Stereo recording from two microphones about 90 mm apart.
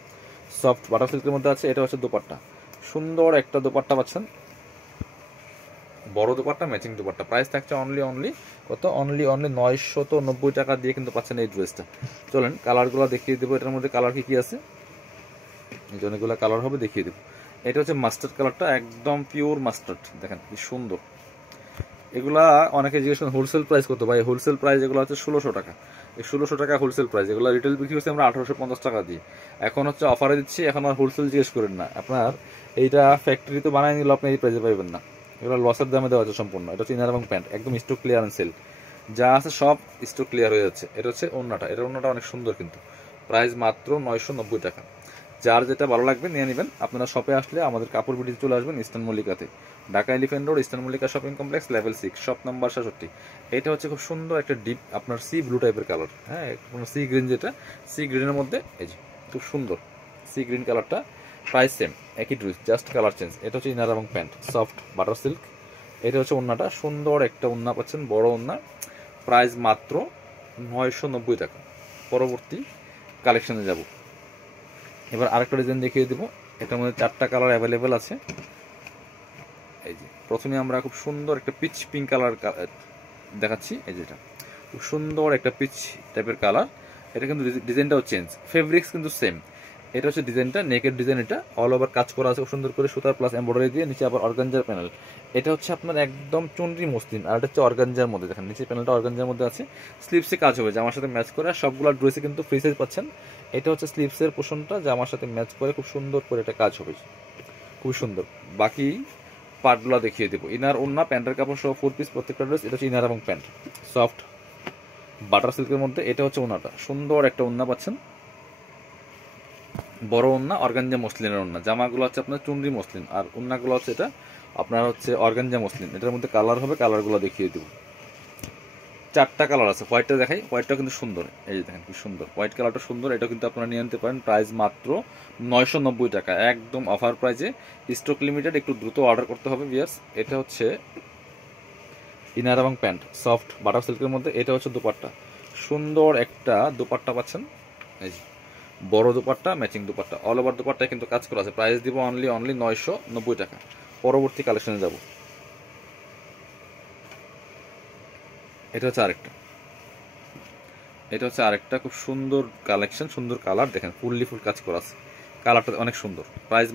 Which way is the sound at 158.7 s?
30° right (ahead or behind).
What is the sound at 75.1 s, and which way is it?
A man's voice, 30° right (ahead or behind).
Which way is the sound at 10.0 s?
40° right (ahead or behind).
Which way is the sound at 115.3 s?
30° right (ahead or behind).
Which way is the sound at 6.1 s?
30° right (ahead or behind).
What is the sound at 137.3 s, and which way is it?
Speech, 25° right (ahead or behind).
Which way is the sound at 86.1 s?
20° right (ahead or behind).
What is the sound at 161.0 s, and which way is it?
Speech, 20° right (ahead or behind).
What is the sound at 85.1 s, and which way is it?
A man's voice, 30° right (ahead or behind).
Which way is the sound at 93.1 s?
25° right (ahead or behind).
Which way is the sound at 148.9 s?
40° right (ahead or behind).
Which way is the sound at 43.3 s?
20° right (ahead or behind).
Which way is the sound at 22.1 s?
30° right (ahead or behind).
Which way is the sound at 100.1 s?
30° right (ahead or behind).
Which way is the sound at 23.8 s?
50° right (ahead or behind).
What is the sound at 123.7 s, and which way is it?
Speech, 30° right (ahead or behind).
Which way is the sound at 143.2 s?
30° right (ahead or behind).